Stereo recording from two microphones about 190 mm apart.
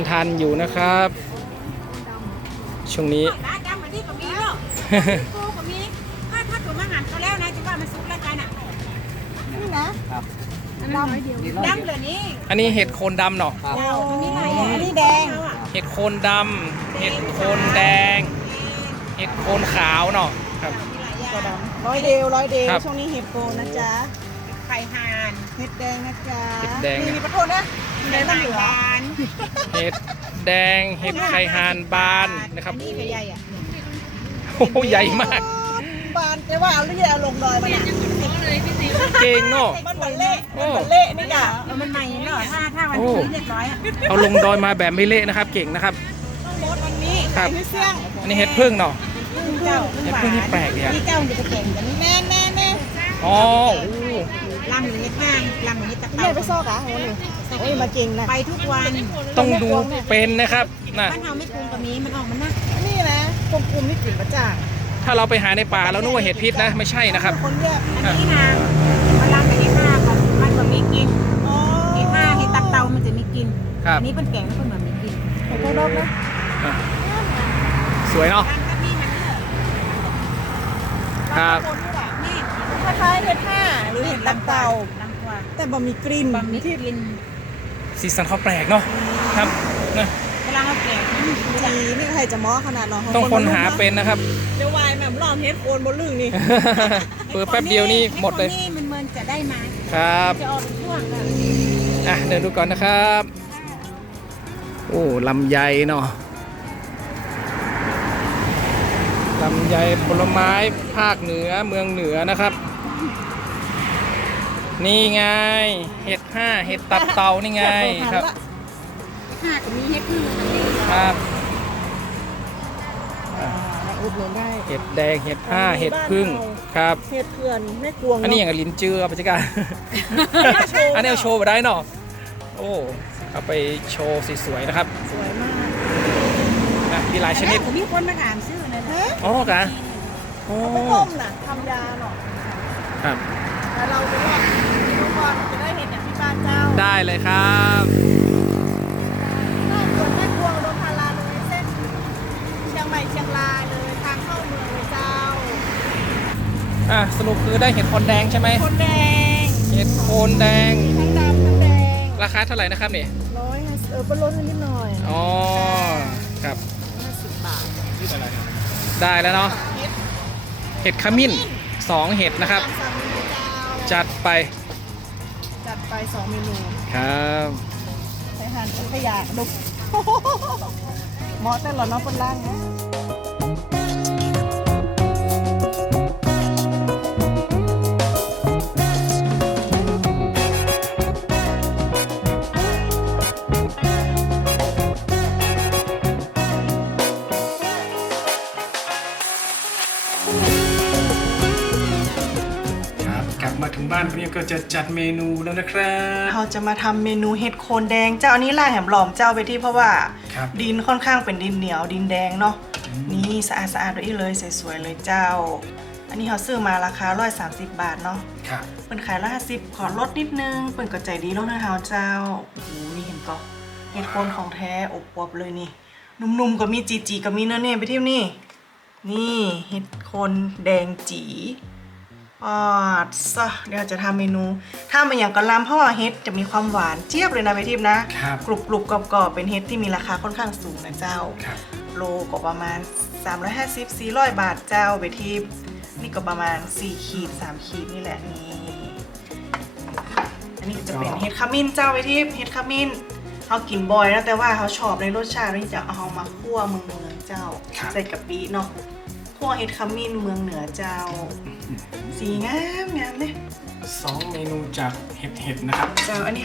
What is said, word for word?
ทันอยู่นะครับช่วงนี้ร้านดำเหมือนที่กับมีเนาะโก้กับมีถ้าถ้าตัวมาหั่นเขาแล้วนะจะว่ามันสุกแล้วกันอ่ะนี่นะครับดำดำเลยนี่อันนี้เห็ดโคนดำเนาะอันนี้อะไรอันนี้แดงเห็ดโคนดำเห็ดโคนแดงเห็ดโคนขาวเนาะครับก็ดำร้อยเดียวร้อยเดียวช่วงนี้เห็ดโคนนะจ๊ะไข่ห่านเห็ดแดงนะจ๊ะเห็ดแดงมีประโทษนะเห็ดบานเห็ดแดงเห็ดไข่ห่านบานนะครับนี่ใหญ่อ่ะโอ้ใหญ่มากบานแต่ว่าเอาเรื่องเอาลงดอยมาเนี่ยเก่งเนาะมันบันเละมันบันเละนี่จ้ะมันใหม่เนาะถ้าถ้าวันนี้เรียบร้อยเอาลงดอยมาแบบไม่เละนะครับเก่งนะครับต้องโมดวันนี้ครับอันนี้เห็ดพึ่งเนาะเห็ดพึ่งนี่แปลกเลยนี่เจ้าจะเก่งกันแน่แน่แน่อ๋อลำหรือเห็ดแห้งลำหรือเห็ดตะไคร้ไปซอกอ่ะโอ้ยโอ้ยมาเก่งนะไปทุกวันต้องดูเป็นนะครับน่ะบ้านเราไม่กลุ่มกับนี้มันออกมันนะนี่นะกลุ่มๆนี่กลิ่นประจ่างถ้าเราไปหาในป่าแล้วนึกว่าเห็ดพิษนะไม่ใช่นะครับคนเรียกอันนี้นะมันลำกับเห็ดห้าของมันแบบมีกินเห็ดห้าเห็ดตับเตามันจะมีกินอันนี้เป็นแกงแล้วก็เหมือนมีกินเห็ดโคนดนะสวยเนาะครับคล้ายๆเห็ดห้าหรือเห็ดตับเตาแต่บะมีกลิ่นบะมีที่ลินสีสันเขาแปลกเนาะครับนะเวลาเขาแปลกทีนี่ใครจะม้อขนาดเนาะต้องคนหาเป็นนะครับเดี๋ยววายแบบรอบเฮ็ดโคนบนลึงนี่เปิดแป๊บเดียวนี่หมดเลยนี่มันมันจะได้มาครับจะออกช่วงอ่ะเดินดูก่อนนะครับโอ้ลำไยเนาะลำไยผลไม้ภาคเหนือเมืองเหนือนะครับนี่ไงเห็ดห้าเห็ดตับเตานี่ไงครับห้าก็มีเห็ดพึ่งครับอุดหนุนได้เห็ดแดงเห็ดห้าเห็ดพึ่งครับเห็ดเขื่อนแม่กวงอันนี้อย่างกับลิ้นเจือปัจจุบันอันนี้เอาโชว์ไปได้เนาะโอ้เอาไปโชว์สวยๆนะครับสวยมากนะมีหลายชนิดผมมีคนมาอ่านชื่อเลยนะอ๋อค่ะโอ้ไปต้มน่ะทำยาหรอครับแต่เราไปว่าทุกคนจะได้เห็นอย่างที่บ้านเจ้าได้เลยครับน่าส่วนแม่กวงโดนพาราเลยเส้นเชียงใหม่เชียงรายเลยทางเข้าเมืองเลยเจ้าอ่ะสรุปคือได้เห็ดโคนแดงใช่ไหมโคนแดงเห็ดโคนแดงทั้งดำทั้งแดงราคาเท่าไหร่นะครับเนี่ยร้อยเออเป็นลดนิดหน่อยอ๋อครับห้าสิบบาทได้แล้วเนาะเห็ดขมิ้นสองเห็ดนะครับจัดไปจัดไปสองเมนูครับใส่หั่นขยะดุเหมาะแต่หล่อน้องคนล่างนะมาถึงบ้านพี่ก็จะจัดเมนูแล้วนะครับเราจะมาทำเมนูเห็ดโคนแดงเจ้าอันนี้ล่างแหมหลอมเจ้าไปที่เพราะว่าดินค่อนข้างเป็นดินเหนียวดินแดงเนาะนี่สะอาดสะอาดด้วยเลยสวยๆเลยเจ้าอันนี้เขาซื้อมาราคาร้อยสามสิบบาทเนาะเป็นขายละห้าสิบขอลดนิดนึงเป็นกระจายดีแล้วนะเฮาเจ้าโอ้โหนี่เห็นก็เห็ดโคนของแท้อบอวบเลยนี่นุ่มๆก็มีจีจีก็มีเนื้อเนี่ยไปที่นี่นี่เห็ดโคนแดงจีอ๋อซะเดี๋ยวจะทำเมนูถ้าเป็นอย่างกะลำเพราะว่าเห็ดจะมีความหวานเจี๊ยบเลยนะไปทิพย์นะกรุบกรุบกรอบกรอบเป็นเห็ดที่มีราคาค่อนข้างสูงนะเจ้าโลก็ประมาณสามร้อยห้าสิบ สี่ร้อยบาทเจ้าไปทิพย์นี่ก็ประมาณสี่ขีดสามขีดนี่แหละนี่อันนี้จะเป็นเห็ดขมิ้นเจ้าไปทิพย์เห็ดขมิ้นเขากินบ่อยนะแต่ว่าเขาชอบในรสชาติที่จะเอามาคั่วเมืองเหนือเจ้าใส่กะปิเนาะคั่วเห็ดขมิ้นเมืองเหนือเจ้าสีงามงามเนี่ยสองเมนูจากเห็ดเห็ดนะครับเจ้าอันนี้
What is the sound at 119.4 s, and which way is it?
Speech, 65° left (ahead or behind).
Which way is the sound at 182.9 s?
Centre (ahead or behind).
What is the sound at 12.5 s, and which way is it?
Speech, centre (ahead or behind).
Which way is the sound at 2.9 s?
Centre (ahead or behind).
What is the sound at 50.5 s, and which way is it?
Speech, 5° left (ahead or behind).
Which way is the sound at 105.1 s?
5° left (ahead or behind).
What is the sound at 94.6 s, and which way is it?
Speech, 35° right (ahead or behind).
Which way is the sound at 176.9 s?
15° left (ahead or behind).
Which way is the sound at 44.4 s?
5° left (ahead or behind).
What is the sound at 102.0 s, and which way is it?
Speech, 15° left (ahead or behind).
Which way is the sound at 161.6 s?
15° right (ahead or behind).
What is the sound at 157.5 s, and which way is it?
Speech, 5° left (ahead or behind).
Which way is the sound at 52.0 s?
30° right (ahead or behind).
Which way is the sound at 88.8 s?
35° left (ahead or behind).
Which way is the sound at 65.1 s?
10° left (ahead or behind).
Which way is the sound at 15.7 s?
Centre (ahead or behind).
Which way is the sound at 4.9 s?
Centre (ahead or behind).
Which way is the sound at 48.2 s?
5° left (ahead or behind).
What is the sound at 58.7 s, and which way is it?
Speech, 15° left (ahead or behind).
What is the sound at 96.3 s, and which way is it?
Speech, 15° left (ahead or behind).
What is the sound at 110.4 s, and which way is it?
Speech, centre (ahead or behind).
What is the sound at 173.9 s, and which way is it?
Speech, 10° left (ahead or behind).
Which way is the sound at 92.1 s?
20° right (ahead or behind).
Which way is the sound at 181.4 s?
10° right (ahead or behind).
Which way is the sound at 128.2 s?
15° left (ahead or behind).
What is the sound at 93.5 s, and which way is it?
Speech, 10° left (ahead or behind).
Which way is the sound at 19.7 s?
Centre (ahead or behind).